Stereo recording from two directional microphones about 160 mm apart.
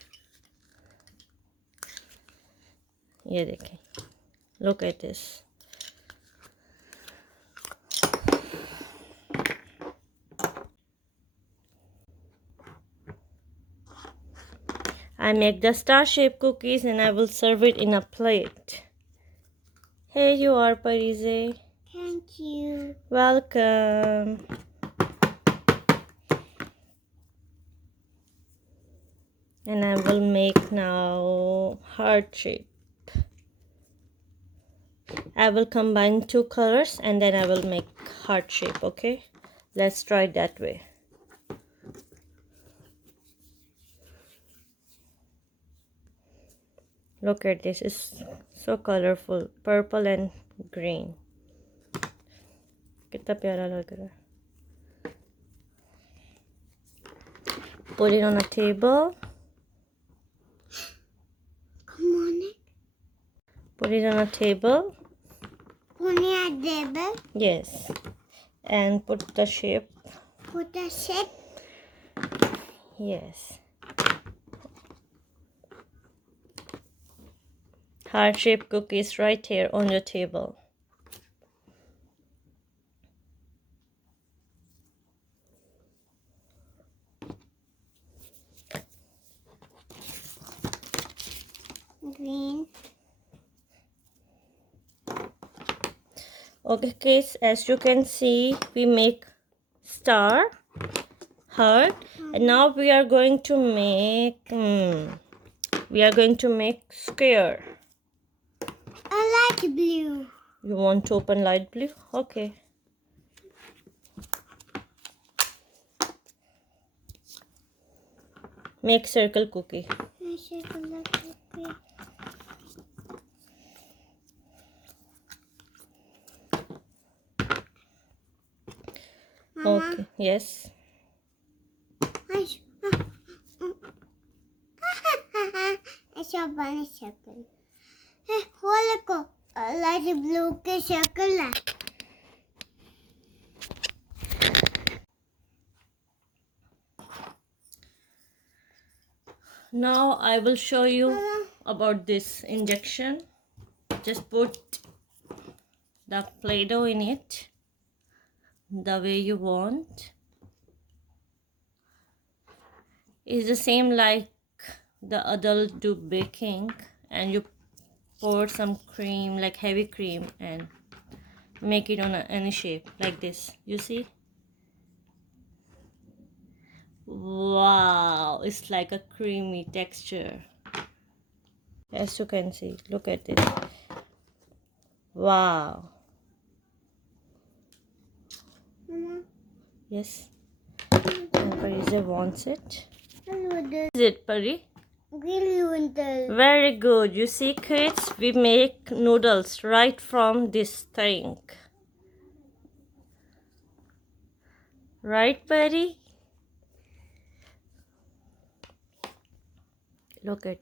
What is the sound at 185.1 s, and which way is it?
Speech, 30° right (ahead or behind).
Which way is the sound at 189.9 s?
35° right (ahead or behind).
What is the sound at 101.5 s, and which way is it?
Speech, 50° right (ahead or behind).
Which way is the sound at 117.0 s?
40° right (ahead or behind).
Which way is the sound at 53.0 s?
10° right (ahead or behind).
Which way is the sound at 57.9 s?
25° right (ahead or behind).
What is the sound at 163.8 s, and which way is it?
Speech, 65° right (ahead or behind).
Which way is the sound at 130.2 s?
40° right (ahead or behind).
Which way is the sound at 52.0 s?
10° right (ahead or behind).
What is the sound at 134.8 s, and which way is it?
Baby laughter, centre (ahead or behind).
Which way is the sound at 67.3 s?
30° right (ahead or behind).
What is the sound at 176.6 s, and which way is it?
Speech, 45° right (ahead or behind).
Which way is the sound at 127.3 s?
5° right (ahead or behind).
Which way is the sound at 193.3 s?
10° right (ahead or behind).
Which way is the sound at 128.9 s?
35° right (ahead or behind).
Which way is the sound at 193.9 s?
5° left (ahead or behind).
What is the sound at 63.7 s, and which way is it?
A child's voice, 10° right (ahead or behind).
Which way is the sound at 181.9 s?
25° right (ahead or behind).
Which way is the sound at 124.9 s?
45° right (ahead or behind).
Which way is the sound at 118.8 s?
25° right (ahead or behind).